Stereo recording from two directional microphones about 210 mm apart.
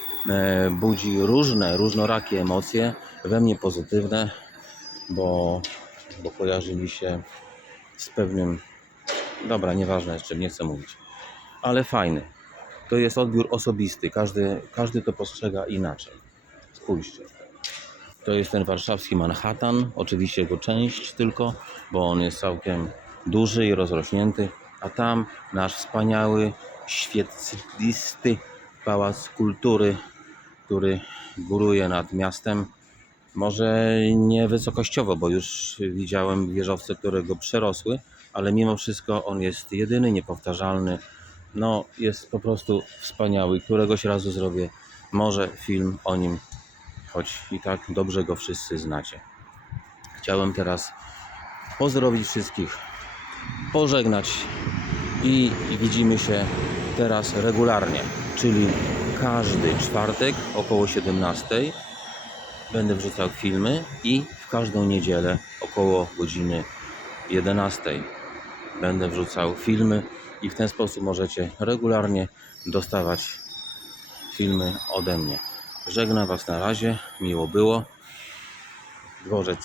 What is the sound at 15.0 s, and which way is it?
Speech, centre (ahead or behind).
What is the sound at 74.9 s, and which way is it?
Speech, 5° left (ahead or behind).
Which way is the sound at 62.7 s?
5° left (ahead or behind).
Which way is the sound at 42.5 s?
30° right (ahead or behind).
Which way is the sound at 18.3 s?
30° right (ahead or behind).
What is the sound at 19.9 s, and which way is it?
Speech, 30° right (ahead or behind).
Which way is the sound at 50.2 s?
5° left (ahead or behind).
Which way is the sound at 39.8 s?
10° right (ahead or behind).